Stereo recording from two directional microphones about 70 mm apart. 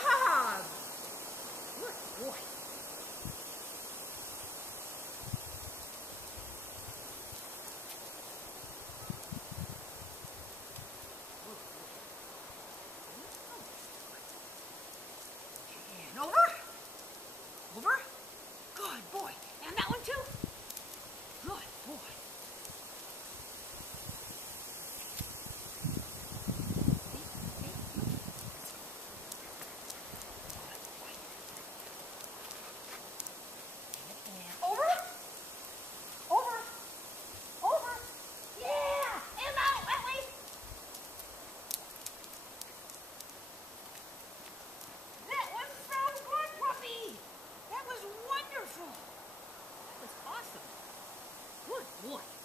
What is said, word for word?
Ha! Good boy. And over. Over. Good boy. And that one too. Good boy. That was wonderful. That was awesome. Good boy.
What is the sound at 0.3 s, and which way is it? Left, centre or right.
Cat, centre.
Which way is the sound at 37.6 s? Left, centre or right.
Right.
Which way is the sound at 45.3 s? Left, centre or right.
Centre.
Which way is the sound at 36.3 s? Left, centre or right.
Right.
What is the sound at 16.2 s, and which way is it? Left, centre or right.
Dog, centre.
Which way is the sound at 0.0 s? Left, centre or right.
Centre.